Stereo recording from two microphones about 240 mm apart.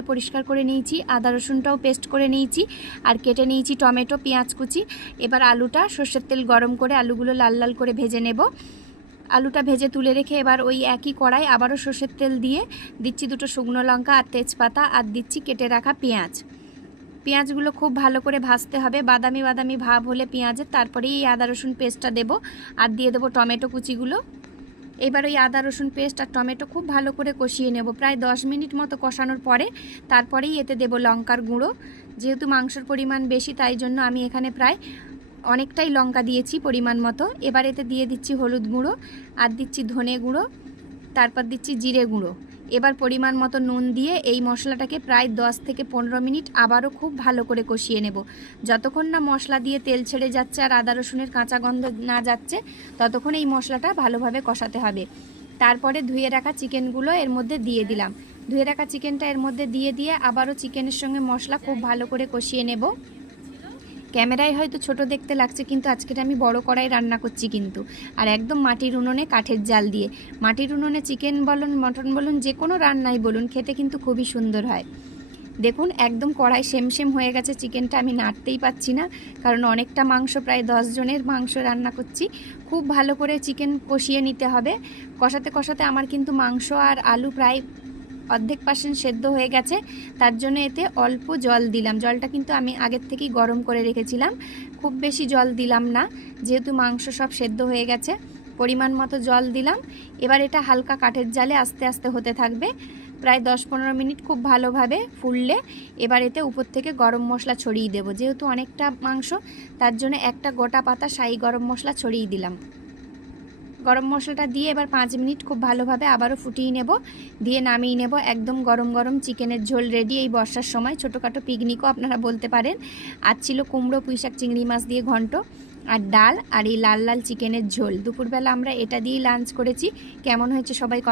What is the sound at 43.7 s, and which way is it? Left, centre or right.
Speech, right.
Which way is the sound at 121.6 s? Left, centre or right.
Right.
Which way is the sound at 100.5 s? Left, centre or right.
Right.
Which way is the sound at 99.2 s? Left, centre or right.
Right.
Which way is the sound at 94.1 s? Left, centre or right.
Right.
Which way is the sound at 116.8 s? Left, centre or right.
Right.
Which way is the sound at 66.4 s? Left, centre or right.
Right.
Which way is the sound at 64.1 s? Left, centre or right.
Right.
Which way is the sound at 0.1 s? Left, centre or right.
Right.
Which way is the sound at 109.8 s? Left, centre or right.
Right.